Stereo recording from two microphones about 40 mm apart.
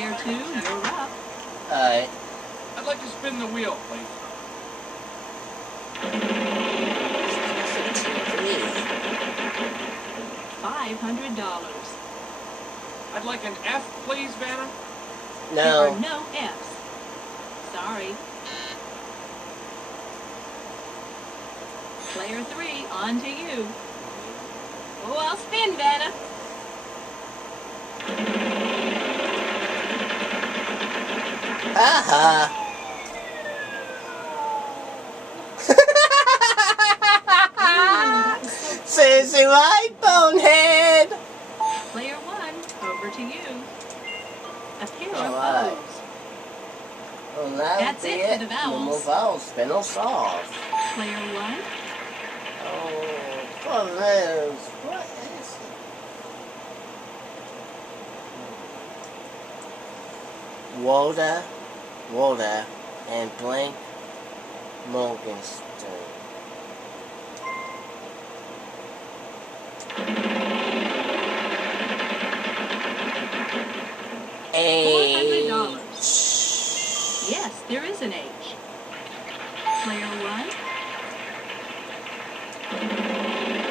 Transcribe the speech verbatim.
There too, you're up. Alright. I'd like to spin the wheel, please. Five hundred dollars. I'd like an F, please, Vanna. No. There are no F's. Sorry. Player three, on to you. Oh, I'll spin, Vanna. Aha! Says you right, bonehead. Player one, over to you. A pair All of right. O's. Well, that That's it, it for the vowels. No more vowels. Spin us off. Player one. Oh, what is? What is it? Water, water, and blank Morgenstern. Four hundred dollars. Yes, there is an H. Player one.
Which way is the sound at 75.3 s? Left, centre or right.
Left.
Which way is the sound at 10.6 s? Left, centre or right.
Centre.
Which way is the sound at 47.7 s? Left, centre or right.
Centre.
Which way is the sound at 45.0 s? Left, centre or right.
Centre.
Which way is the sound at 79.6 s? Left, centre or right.
Centre.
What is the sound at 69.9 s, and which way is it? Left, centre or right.
Music, centre.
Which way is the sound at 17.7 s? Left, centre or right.
Centre.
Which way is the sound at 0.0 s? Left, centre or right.
Centre.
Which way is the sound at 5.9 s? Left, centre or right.
Centre.